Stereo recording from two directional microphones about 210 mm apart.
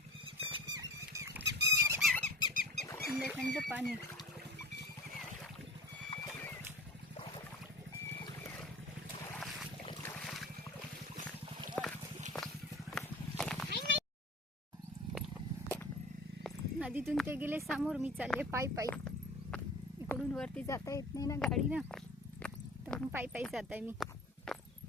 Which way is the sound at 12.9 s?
Centre (ahead or behind).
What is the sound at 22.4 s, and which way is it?
Horse, 5° left (ahead or behind).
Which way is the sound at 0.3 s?
25° right (ahead or behind).